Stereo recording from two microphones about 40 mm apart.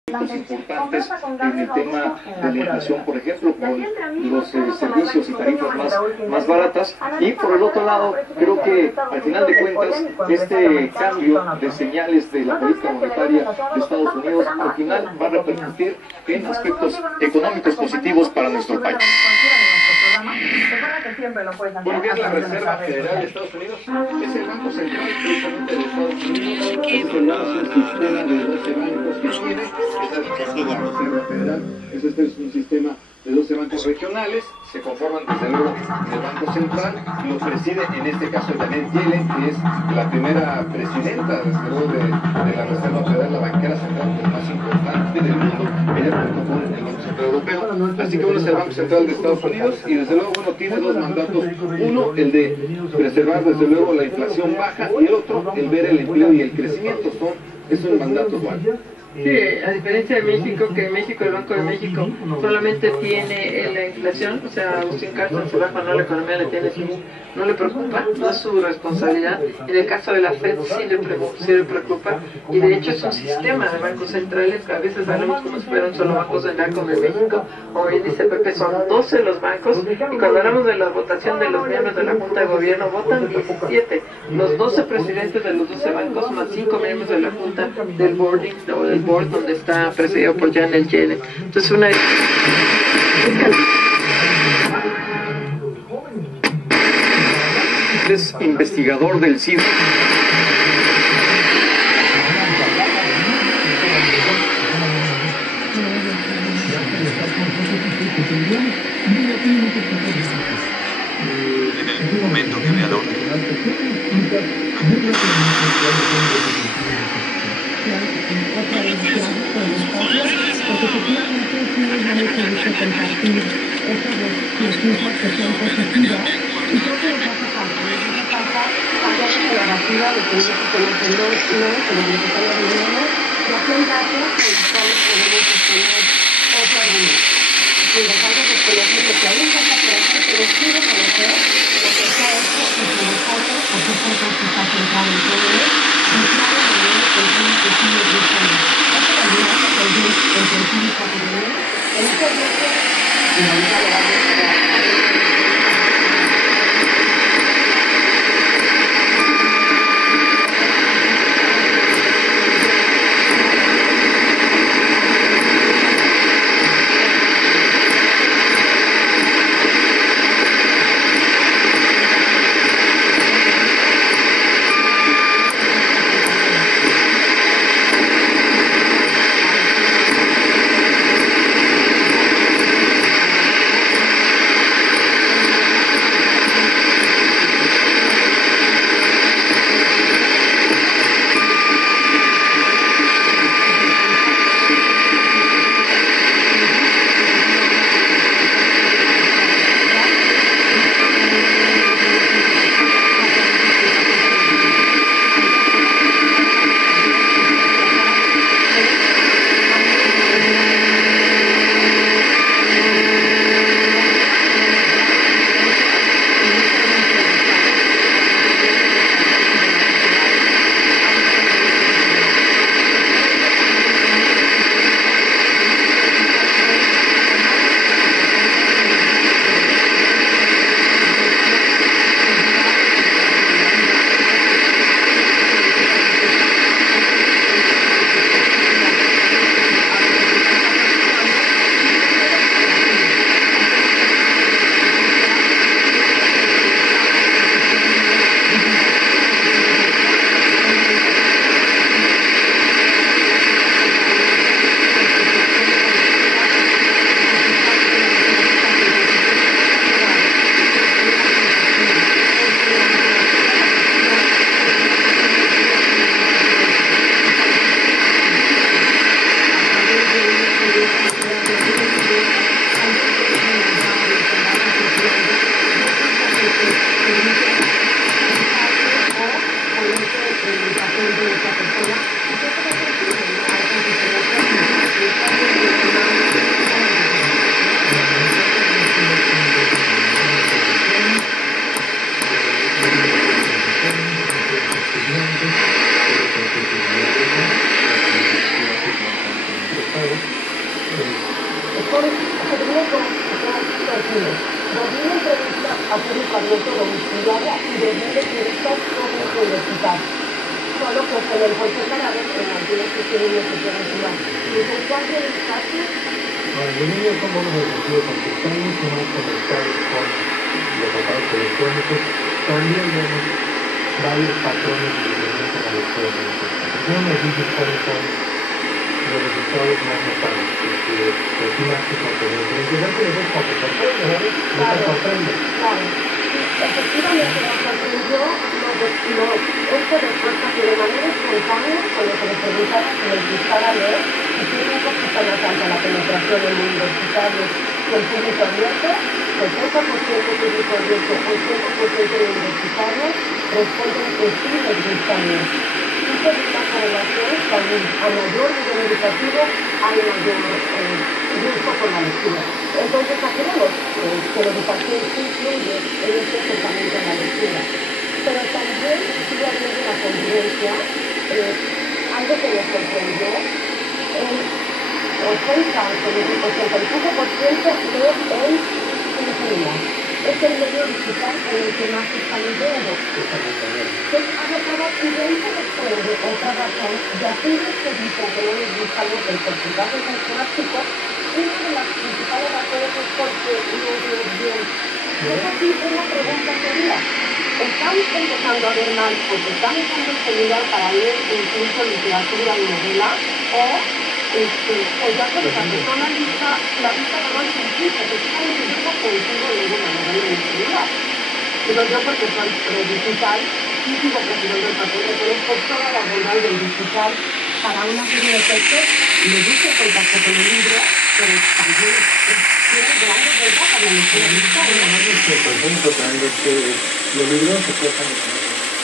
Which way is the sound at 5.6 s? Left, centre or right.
Right.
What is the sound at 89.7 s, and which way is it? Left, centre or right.
A man's voice, centre.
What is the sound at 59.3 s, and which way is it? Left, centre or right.
A man's voice, right.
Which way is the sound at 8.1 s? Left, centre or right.
Right.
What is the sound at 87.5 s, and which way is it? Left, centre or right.
A man's voice, right.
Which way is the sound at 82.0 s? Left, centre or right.
Centre.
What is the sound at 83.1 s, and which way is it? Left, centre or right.
A man's voice, right.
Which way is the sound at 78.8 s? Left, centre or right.
Right.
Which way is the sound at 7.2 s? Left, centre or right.
Centre.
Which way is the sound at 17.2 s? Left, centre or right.
Centre.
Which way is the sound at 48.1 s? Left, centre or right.
Right.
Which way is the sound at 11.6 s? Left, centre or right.
Right.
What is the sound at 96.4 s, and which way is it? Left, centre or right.
Radio, centre.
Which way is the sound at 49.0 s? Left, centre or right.
Right.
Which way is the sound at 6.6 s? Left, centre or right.
Right.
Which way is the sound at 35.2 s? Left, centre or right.
Centre.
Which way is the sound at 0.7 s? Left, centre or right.
Right.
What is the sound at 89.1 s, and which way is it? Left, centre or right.
Speech, centre.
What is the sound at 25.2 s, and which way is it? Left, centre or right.
Music, right.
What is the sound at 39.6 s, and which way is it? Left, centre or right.
Speech, centre.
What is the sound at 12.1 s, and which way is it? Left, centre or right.
Speech, right.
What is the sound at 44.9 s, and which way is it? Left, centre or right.
Speech, centre.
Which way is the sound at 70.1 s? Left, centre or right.
Centre.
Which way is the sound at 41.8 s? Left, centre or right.
Centre.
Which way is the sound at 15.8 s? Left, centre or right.
Right.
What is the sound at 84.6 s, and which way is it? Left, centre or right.
Speech, right.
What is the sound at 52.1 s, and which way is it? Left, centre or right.
Speech, right.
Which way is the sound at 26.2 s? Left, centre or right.
Right.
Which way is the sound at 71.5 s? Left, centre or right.
Centre.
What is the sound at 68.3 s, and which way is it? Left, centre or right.
Speech, right.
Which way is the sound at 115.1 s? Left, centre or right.
Centre.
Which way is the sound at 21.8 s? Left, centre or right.
Left.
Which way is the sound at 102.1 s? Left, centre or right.
Right.